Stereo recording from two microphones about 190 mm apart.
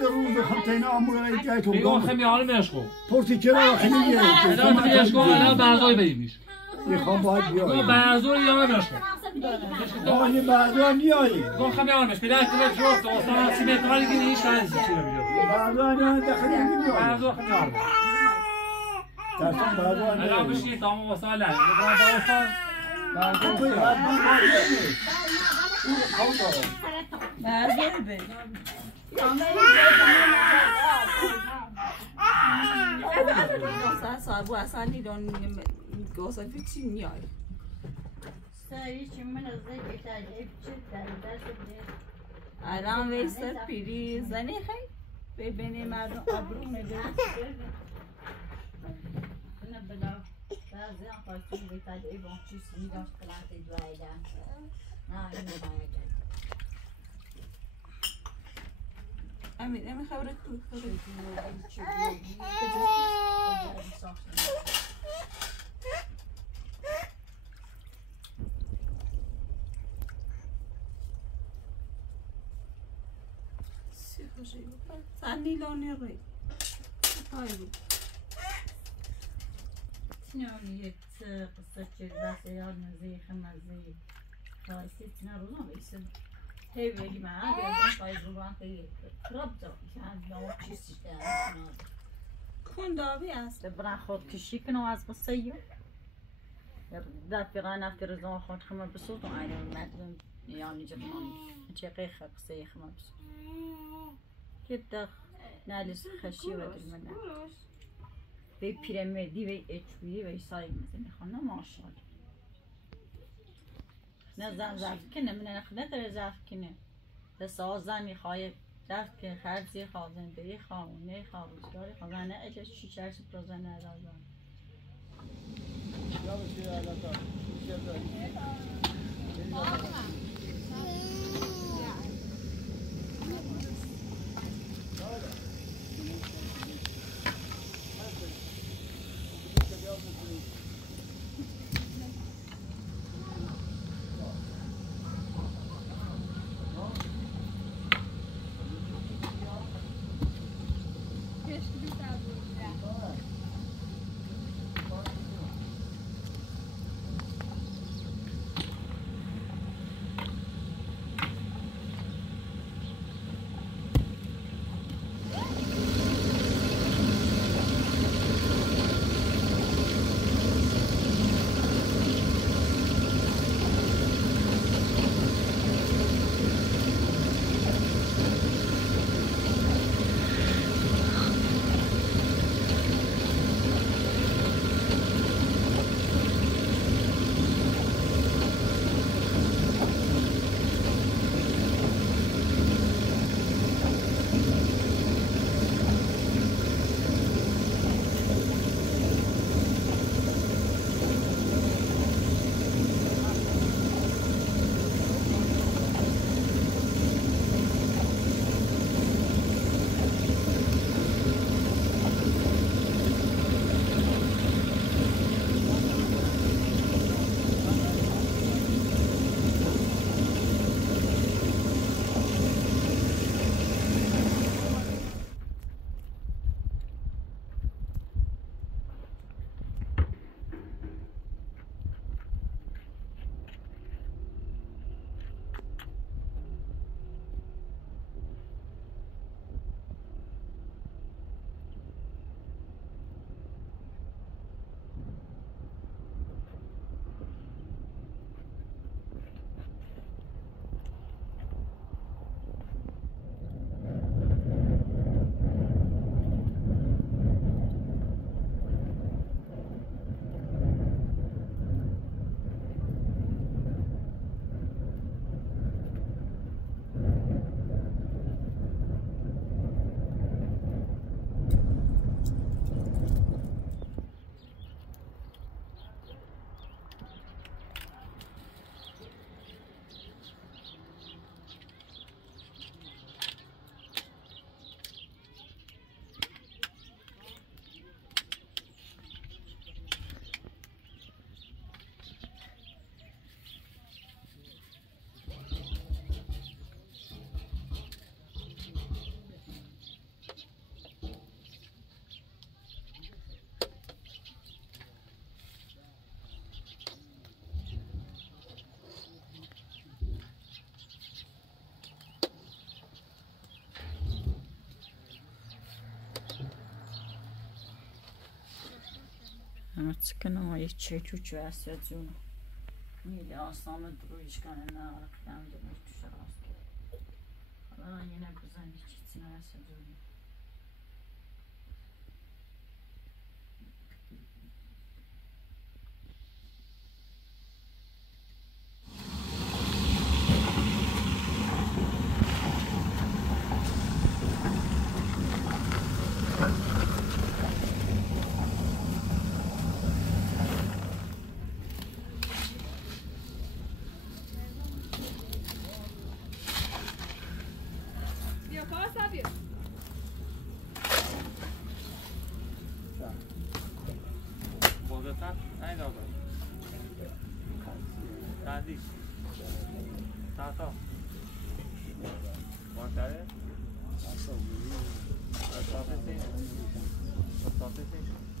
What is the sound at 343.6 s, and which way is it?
Vehicle, 25° left (ahead or behind).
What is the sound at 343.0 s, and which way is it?
Vehicle, 10° left (ahead or behind).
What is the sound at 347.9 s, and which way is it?
Vehicle, 40° right (ahead or behind).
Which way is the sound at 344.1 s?
15° left (ahead or behind).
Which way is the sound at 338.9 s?
Centre (ahead or behind).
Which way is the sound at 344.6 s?
Centre (ahead or behind).